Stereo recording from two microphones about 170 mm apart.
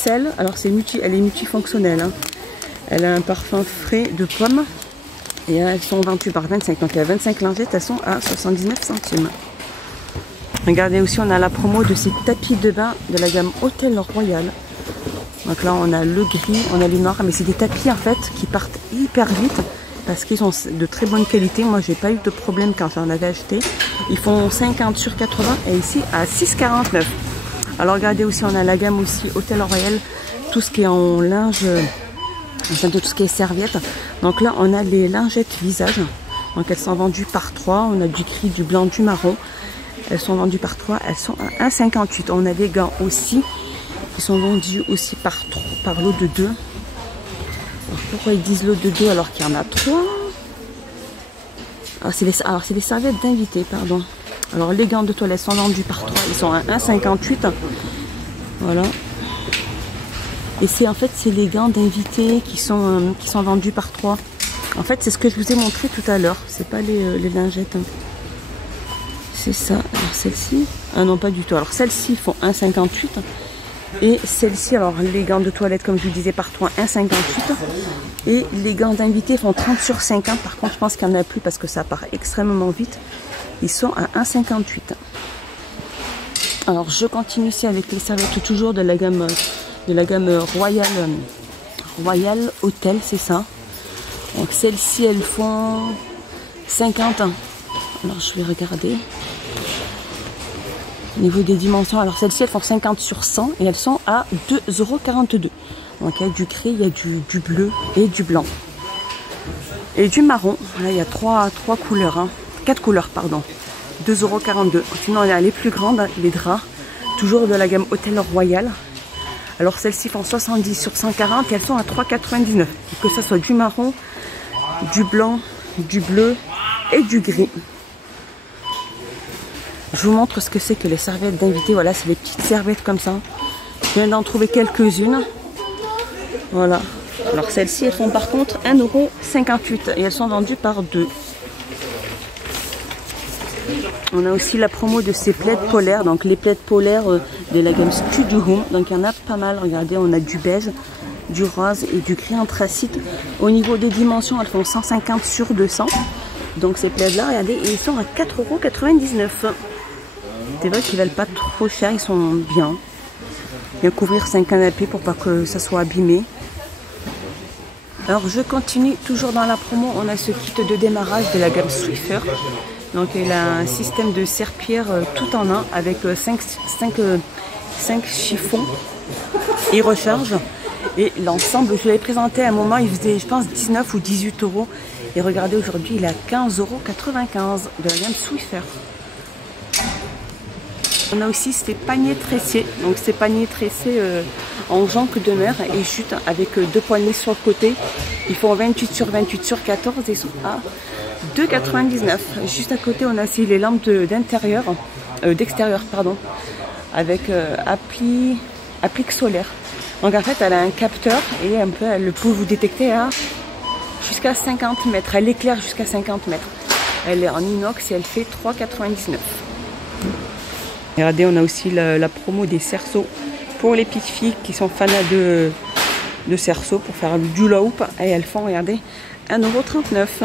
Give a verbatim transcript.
Celle, alors c'est multi, elle est multifonctionnelle. Hein. Elle a un parfum frais de pomme. Et elles sont vendues par vingt-cinq. Donc il y a vingt-cinq lingettes, elles sont à soixante-dix-neuf centimes. Regardez aussi, on a la promo de ces tapis de bain de la gamme Hôtel Royal. Donc là on a le gris, on a le noir, mais c'est des tapis en fait qui partent hyper vite parce qu'ils sont de très bonne qualité. Moi j'ai pas eu de problème quand j'en avais acheté. Ils font cinquante sur quatre-vingts et ici à six quarante-neuf. Alors regardez aussi, on a la gamme aussi Hôtel Royal, tout ce qui est en linge, tout ce qui est serviette. Donc là on a les lingettes visage. Donc elles sont vendues par trois. On a du gris, du blanc, du marron. Elles sont vendues par trois. Elles sont à un cinquante-huit. On a des gants aussi qui sont vendus aussi par, par lot de deux. Alors pourquoi ils disent lot de deux alors qu'il y en a trois? Alors c'est les, les serviettes d'invités, pardon. Alors les gants de toilette sont vendus par trois. Ils sont à un cinquante-huit. Voilà. Et c'est en fait c'est les gants d'invités qui sont euh, qui sont vendus par trois. En fait c'est ce que je vous ai montré tout à l'heure. C'est pas les, euh, les lingettes. Hein. C'est ça. Alors celle-ci. Ah non pas du tout. Alors celles-ci font un cinquante-huit. Et celle-ci, alors les gants de toilette comme je vous disais par trois, un cinquante-huit. Et les gants d'invités font trente sur cinquante. Par contre je pense qu'il n'y en a plus parce que ça part extrêmement vite. Ils sont à un cinquante-huit. Alors je continue ici avec les serviettes toujours de la gamme de la gamme Royal Royal Hôtel, c'est ça. Donc celles-ci elles font cinquante. Alors je vais regarder au niveau des dimensions. Alors celles-ci elles font cinquante sur cent et elles sont à deux euros quarante-deux. Donc il y a du gris, il y a du, du bleu et du blanc et du marron. Là il y a trois, trois couleurs, hein. quatre couleurs pardon. deux euros quarante-deux. Sinon il y a les plus grandes, les draps, toujours de la gamme Hôtel Royal. Alors celles-ci font soixante-dix sur cent quarante et elles sont à trois quatre-vingt-dix-neuf. Que ce soit du marron, du blanc, du bleu et du gris. Je vous montre ce que c'est que les serviettes d'invités. Voilà, c'est des petites serviettes comme ça. Je viens d'en trouver quelques-unes. Voilà. Alors celles-ci, elles font par contre un euro cinquante-huit et elles sont vendues par deux. On a aussi la promo de ces plaids polaires, donc les plaids polaires de la gamme Studio Home. Donc il y en a pas mal, regardez, on a du beige, du rose et du gris anthracite. Au niveau des dimensions, elles font cent cinquante sur deux cents. Donc ces plaids là, regardez, ils sont à quatre euros quatre-vingt-dix-neuf. C'est vrai qu'ils valent pas trop cher, ils sont bien. Il y a couvrir cinq canapés pour pas que ça soit abîmé. Alors je continue toujours dans la promo, on a ce kit de démarrage de la gamme Swiffer. Donc il a un système de serpillère tout en un avec cinq chiffons. Il recharge. Et l'ensemble, je l'avais présenté à un moment, il faisait je pense dix-neuf ou dix-huit euros. Et regardez, aujourd'hui il est à quinze euros quatre-vingt-quinze de la gamme Swiffer. On a aussi ces paniers tressés. Donc ces paniers tressés euh, en jonque de mer et chute avec euh, deux poignées sur le côté. Ils font vingt-huit sur vingt-huit sur quatorze et ils sont à deux quatre-vingt-dix-neuf. Juste à côté, on a aussi les lampes d'intérieur, euh, d'extérieur, pardon, avec euh, appli, applique solaire. Donc en fait, elle a un capteur et un peu, elle peut vous détecter à jusqu'à cinquante mètres. Elle éclaire jusqu'à cinquante mètres. Elle est en inox et elle fait trois quatre-vingt-dix-neuf. Regardez, on a aussi la, la promo des cerceaux pour les petites filles qui sont fans de, de cerceaux pour faire du hula hoop. Et elles font, regardez, un euro trente-neuf.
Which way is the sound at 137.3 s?
Centre (ahead or behind).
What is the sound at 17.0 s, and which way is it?
Speech, 15° left (ahead or behind).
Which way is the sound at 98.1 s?
30° left (ahead or behind).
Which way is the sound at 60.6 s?
30° left (ahead or behind).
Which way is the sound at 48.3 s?
20° left (ahead or behind).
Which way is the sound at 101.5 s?
40° left (ahead or behind).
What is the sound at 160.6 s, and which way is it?
Speech, 10° left (ahead or behind).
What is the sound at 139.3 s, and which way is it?
Speech, centre (ahead or behind).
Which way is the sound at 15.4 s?
10° left (ahead or behind).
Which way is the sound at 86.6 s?
25° left (ahead or behind).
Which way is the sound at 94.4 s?
30° left (ahead or behind).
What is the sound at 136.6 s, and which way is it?
Speech, 20° left (ahead or behind).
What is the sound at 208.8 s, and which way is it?
Speech, 5° left (ahead or behind).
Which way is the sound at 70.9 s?
30° left (ahead or behind).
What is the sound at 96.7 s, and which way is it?
Speech, 25° left (ahead or behind).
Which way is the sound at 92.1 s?
25° left (ahead or behind).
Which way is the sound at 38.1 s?
30° left (ahead or behind).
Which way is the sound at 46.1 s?
20° left (ahead or behind).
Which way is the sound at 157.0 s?
15° left (ahead or behind).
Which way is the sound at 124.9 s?
15° left (ahead or behind).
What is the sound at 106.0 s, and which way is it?
Speech, 25° left (ahead or behind).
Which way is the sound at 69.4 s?
25° left (ahead or behind).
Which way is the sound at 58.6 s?
30° left (ahead or behind).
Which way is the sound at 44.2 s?
25° left (ahead or behind).